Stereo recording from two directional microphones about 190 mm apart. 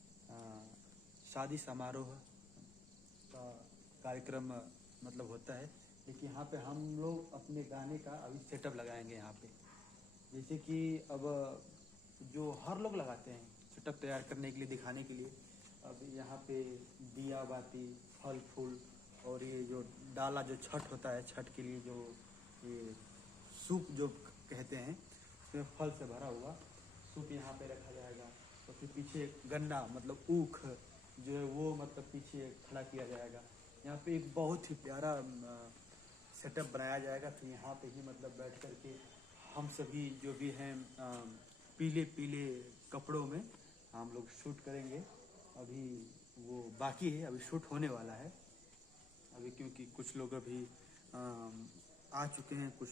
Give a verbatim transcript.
शादी समारोह का कार्यक्रम मतलब होता है। लेकिन यहाँ पे हम लोग अपने गाने का अभी सेटअप लगाएंगे यहाँ पे, जैसे कि अब जो हर लोग लगाते हैं सेटअप तैयार करने के लिए, दिखाने के लिए। अब यहाँ पे दिया बाती, फल फूल और ये जो डाला जो छठ होता है, छठ के लिए जो ये सूप जो कहते हैं, उसमें फल से भरा हुआ सूप यहाँ पे रखा जाएगा। तो फिर पीछे गन्ना मतलब ऊख जो है वो मतलब पीछे खड़ा किया जाएगा। यहाँ पे एक बहुत ही प्यारा सेटअप बनाया जाएगा। फिर यहाँ पे ही मतलब बैठ कर के हम सभी जो भी हैं पीले पीले कपड़ों में हम लोग शूट करेंगे। अभी वो बाकी है, अभी शूट होने वाला है अभी, क्योंकि कुछ लोग अभी आ, आ चुके हैं, कुछ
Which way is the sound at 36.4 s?
15° right (ahead or behind).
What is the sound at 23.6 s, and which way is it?
A man's voice, 25° right (ahead or behind).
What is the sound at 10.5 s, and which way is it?
Speech, centre (ahead or behind).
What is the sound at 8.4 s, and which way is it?
Speech, 5° right (ahead or behind).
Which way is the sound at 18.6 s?
20° right (ahead or behind).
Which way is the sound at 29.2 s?
10° right (ahead or behind).